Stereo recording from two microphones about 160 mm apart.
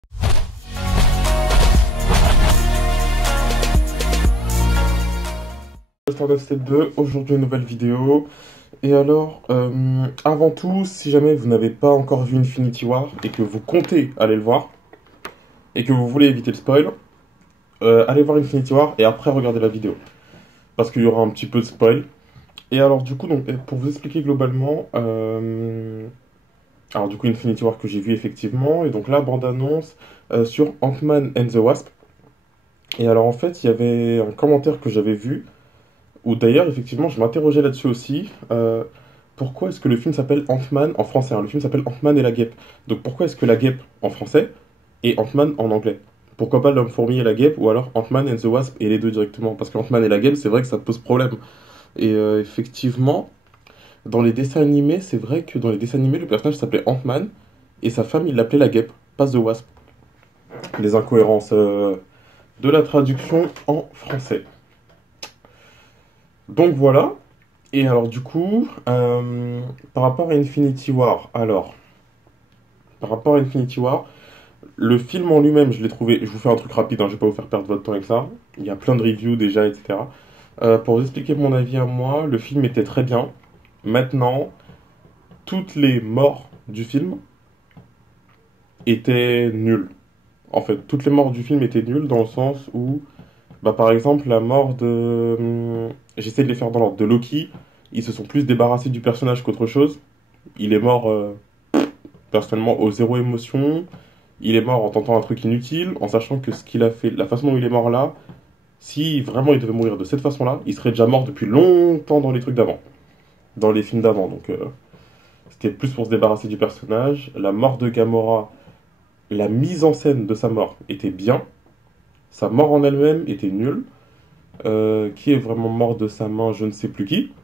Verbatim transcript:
Star de Step deux, aujourd'hui une nouvelle vidéo. Et alors, euh, avant tout, si jamais vous n'avez pas encore vu Infinity War et que vous comptez aller le voir, et que vous voulez éviter le spoil, euh, allez voir Infinity War et après regardez la vidéo. Parce qu'il y aura un petit peu de spoil. Et alors du coup, donc, pour vous expliquer globalement, euh, alors du coup Infinity War que j'ai vu effectivement, et donc là, bande-annonce euh, sur Ant-Man and the Wasp. Et alors en fait, il y avait un commentaire que j'avais vu, où d'ailleurs, effectivement, je m'interrogeais là-dessus aussi. Euh, pourquoi est-ce que le film s'appelle Ant-Man en français, hein, le film s'appelle Ant-Man et la guêpe. Donc pourquoi est-ce que la guêpe en français et Ant-Man en anglais? Pourquoi pas l'homme-fourmi et la guêpe, ou alors Ant-Man and the Wasp et les deux directement? Parce qu'Ant-Man et la guêpe, c'est vrai que ça pose problème. Et euh, effectivement, dans les dessins animés, c'est vrai que dans les dessins animés, le personnage s'appelait Ant-Man, et sa femme, il l'appelait la guêpe, pas the Wasp. Les incohérences euh, de la traduction en français. Donc voilà, et alors du coup, euh, par rapport à Infinity War, alors, par rapport à Infinity War, le film en lui-même, je l'ai trouvé, je vous fais un truc rapide, hein, je vais pas vous faire perdre votre temps avec ça, il y a plein de reviews déjà, et cetera. Euh, pour vous expliquer mon avis à moi, le film était très bien. Maintenant, toutes les morts du film étaient nulles. En fait, toutes les morts du film étaient nulles dans le sens où, bah, par exemple, la mort de... Hum, j'essaie de les faire dans l'ordre. De Loki, ils se sont plus débarrassés du personnage qu'autre chose. Il est mort, euh, personnellement, au zéro émotion. Il est mort en tentant un truc inutile, en sachant que ce qu'il a fait, la façon dont il est mort là, si vraiment il devait mourir de cette façon-là, il serait déjà mort depuis longtemps dans les trucs d'avant. Dans les films d'avant, donc... Euh, c'était plus pour se débarrasser du personnage. La mort de Gamora, la mise en scène de sa mort était bien. Sa mort en elle-même était nulle. Euh, qui est vraiment mort de sa main, je ne sais plus qui.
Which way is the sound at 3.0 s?
Centre (ahead or behind).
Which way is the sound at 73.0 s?
10° left (ahead or behind).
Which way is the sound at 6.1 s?
15° left (ahead or behind).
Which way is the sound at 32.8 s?
15° left (ahead or behind).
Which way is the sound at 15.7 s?
20° left (ahead or behind).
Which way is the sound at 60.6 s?
20° left (ahead or behind).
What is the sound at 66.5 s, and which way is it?
Speech, 10° left (ahead or behind).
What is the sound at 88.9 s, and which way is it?
Speech, 10° left (ahead or behind).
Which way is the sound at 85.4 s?
10° left (ahead or behind).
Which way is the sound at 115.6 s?
10° left (ahead or behind).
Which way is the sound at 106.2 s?
10° left (ahead or behind).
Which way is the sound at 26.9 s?
10° left (ahead or behind).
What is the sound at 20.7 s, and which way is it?
Speech, 15° left (ahead or behind).